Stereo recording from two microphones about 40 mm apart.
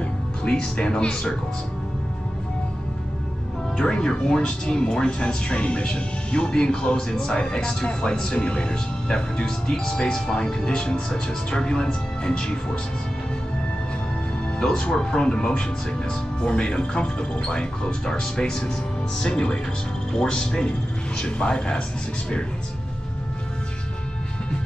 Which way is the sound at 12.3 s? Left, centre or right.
Centre.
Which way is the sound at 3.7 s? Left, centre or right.
Centre.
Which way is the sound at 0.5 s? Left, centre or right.
Left.